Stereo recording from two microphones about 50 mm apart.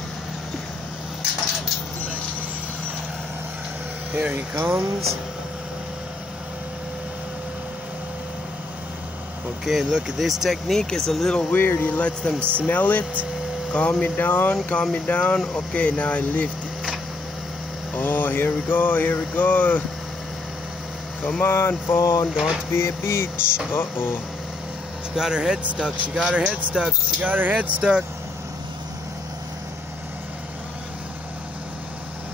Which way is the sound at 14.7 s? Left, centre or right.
Left.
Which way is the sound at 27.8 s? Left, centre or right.
Centre.